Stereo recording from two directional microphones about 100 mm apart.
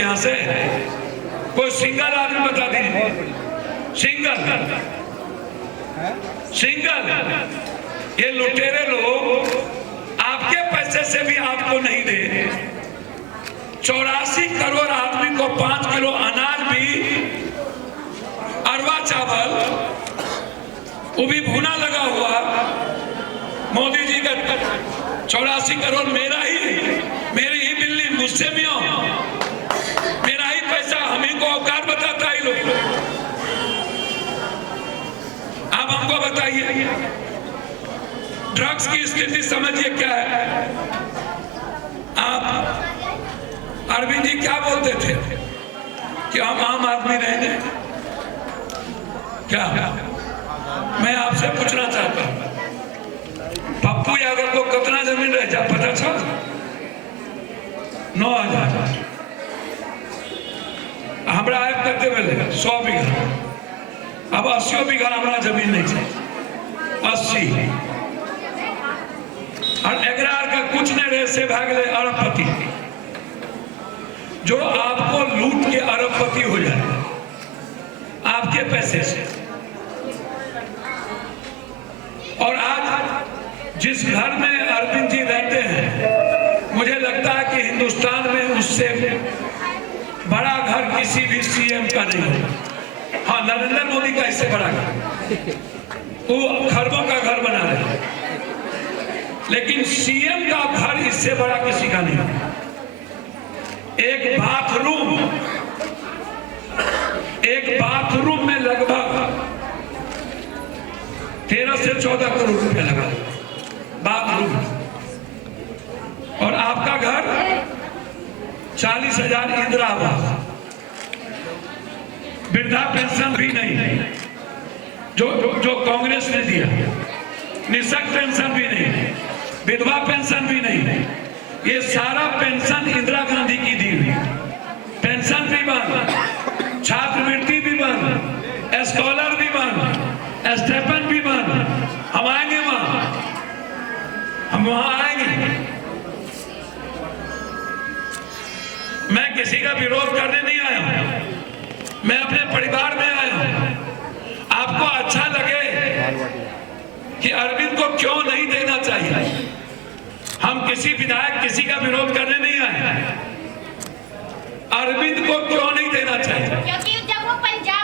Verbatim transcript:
यहाँ से कोई सिंगल आदमी बता दीजिए, सिंगल सिंगल ये लुटेरे लोग आपके पैसे से भी आपको नहीं दे। चौरासी करोड़ आदमी को पांच किलो अनाज भी, अरवा चावल, वो भी भुना लगा हुआ। मोदी जी का चौरासी करोड़ मेरा ही, मेरी ही बिल्ली, मुझसे भी हो, मेरा ही पैसा, हम ही को औकात बताता है लोग। आप हमको बताइए ड्रग्स की स्थिति समझिए क्या है। आप अरविंद जी क्या बोलते थे कि हम आम आदमी रहेंगे क्या? मैं आपसे पूछना चाहता हूं पप्पू यादव को कितना जमीन रह जा पता चल? नौ हजार हमारा आय करते पहले सौ बीघा, अब अस्सी बीघा हमारा जमीन नहीं चाहिए, अस्सी और एग्रार का कुछ नहीं रहे से भाग गए अरबपति। जो आपको लूट के अरबपति हो जाए आपके पैसे से। और आज जिस घर में अरविंद जी रहते हैं, मुझे लगता है कि हिंदुस्तान में उससे बड़ा घर किसी भी सीएम का नहीं होगा। हाँ, नरेंद्र मोदी का इससे बड़ा घर, वो खरबों का घर बना रहे हैं, लेकिन सीएम का घर इससे बड़ा किसी का नहीं होगा। एक बाथरूम एक बाथरूम में लगभग तेरह से चौदह करोड़ रुपया लगा बाथरूम, और आपका घर चालीस हजार इंदिरा आवास, वृद्धा पेंशन भी नहीं जो जो कांग्रेस ने दिया, निःशक्त पेंशन भी नहीं, विधवा पेंशन भी नहीं, ये सारा पेंशन इंदिरा गांधी की दी हुई। पेंशन भी बंद, छात्रवृत्ति भी बंद, स्कॉलर भी बंद, स्टेपन भी बंद। हम आएंगे वहां, हम वहां आएंगे। मैं किसी का विरोध करने नहीं आया हूं, मैं अपने परिवार में आया हूं। आपको अच्छा लगे कि अरविंद को क्यों नहीं देना चाहिए, हम किसी विधायक किसी का विरोध करने नहीं आए। अरविंद को क्यों नहीं देना चाहिए?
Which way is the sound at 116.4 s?
10° right (ahead or behind).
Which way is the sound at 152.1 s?
25° right (ahead or behind).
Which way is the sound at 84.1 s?
20° right (ahead or behind).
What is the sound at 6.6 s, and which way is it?
A man's voice, 20° right (ahead or behind).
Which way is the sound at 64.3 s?
20° right (ahead or behind).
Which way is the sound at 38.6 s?
25° right (ahead or behind).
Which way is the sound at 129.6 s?
20° right (ahead or behind).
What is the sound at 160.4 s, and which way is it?
Speech, 25° right (ahead or behind).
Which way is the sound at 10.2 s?
20° right (ahead or behind).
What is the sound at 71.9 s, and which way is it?
A man's voice, 20° right (ahead or behind).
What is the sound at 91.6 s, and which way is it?
A man's voice, 20° right (ahead or behind).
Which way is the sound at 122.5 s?
15° right (ahead or behind).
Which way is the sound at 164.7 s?
25° right (ahead or behind).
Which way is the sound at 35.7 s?
25° right (ahead or behind).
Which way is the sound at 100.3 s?
20° right (ahead or behind).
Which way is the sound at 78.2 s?
20° right (ahead or behind).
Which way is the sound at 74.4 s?
15° right (ahead or behind).